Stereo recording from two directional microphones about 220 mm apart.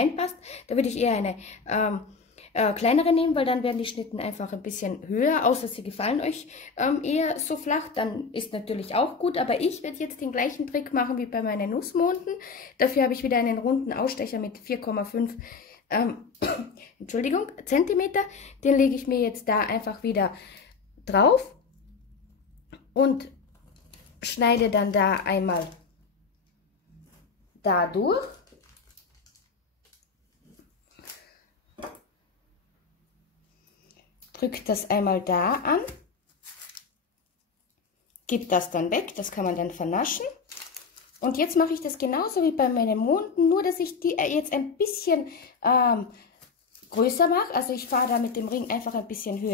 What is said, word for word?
reinpasst. Da würde ich eher eine ähm, äh, kleinere nehmen, weil dann werden die Schnitten einfach ein bisschen höher, außer sie gefallen euch ähm, eher so flach, dann ist natürlich auch gut, aber ich werde jetzt den gleichen Trick machen wie bei meinen Nussmonden. Dafür habe ich wieder einen runden Ausstecher mit vier Komma fünf ähm, Entschuldigung, Zentimeter. Den lege ich mir jetzt da einfach wieder drauf und schneide dann da einmal da durch. Drückt das einmal da an, gibt das dann weg, das kann man dann vernaschen. Und jetzt mache ich das genauso wie bei meinen Monden, nur dass ich die jetzt ein bisschen ähm, größer mache. Also ich fahre da mit dem Ring einfach ein bisschen höher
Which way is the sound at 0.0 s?
30° left (ahead or behind).